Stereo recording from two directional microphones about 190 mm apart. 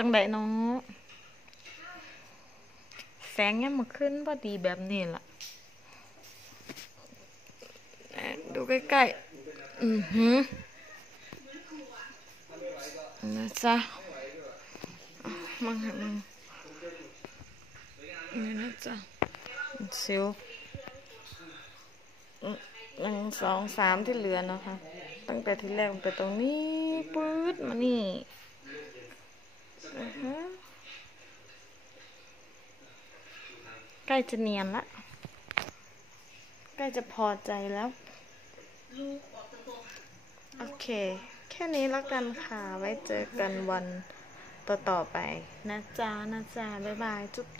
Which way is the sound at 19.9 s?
20° left (ahead or behind).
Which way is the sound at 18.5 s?
55° right (ahead or behind).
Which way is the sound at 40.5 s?
Centre (ahead or behind).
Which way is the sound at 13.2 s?
10° right (ahead or behind).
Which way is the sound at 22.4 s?
25° left (ahead or behind).